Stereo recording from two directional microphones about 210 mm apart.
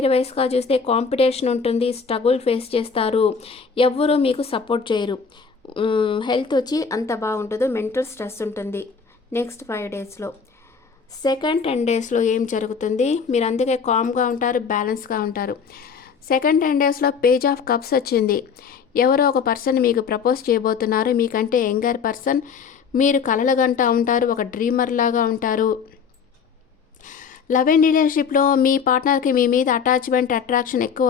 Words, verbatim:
వైస్గా చూస్తే కాంపిటీషన్ ఉంటుంది, స్ట్రగుల్ ఫేస్ చేస్తారు, ఎవ్వరూ మీకు సపోర్ట్ చేయరు. హెల్త్ వచ్చి అంత బాగుంటుందో, మెంటల్ స్ట్రెస్ ఉంటుంది నెక్స్ట్ ఫైవ్ డేస్లో. సెకండ్ టెన్ డేస్లో ఏం జరుగుతుంది, మీరు అందుకే కామ్గా ఉంటారు, బ్యాలెన్స్గా ఉంటారు. సెకండ్ టెన్ డేస్లో పేజ్ ఆఫ్ కప్స్ వచ్చింది. ఎవరో ఒక పర్సన్ మీకు ప్రపోజ్ చేయబోతున్నారు, మీకంటే యంగర్ పర్సన్. మీరు కలలుగంటూ ఉంటారు, ఒక డ్రీమర్ లాగా ఉంటారు. లవ్ అండ్ రిలేషన్షిప్లో మీ పార్ట్నర్కి మీ మీద అటాచ్మెంట్, అట్రాక్షన్ ఎక్కువ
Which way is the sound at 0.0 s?
30° left (ahead or behind).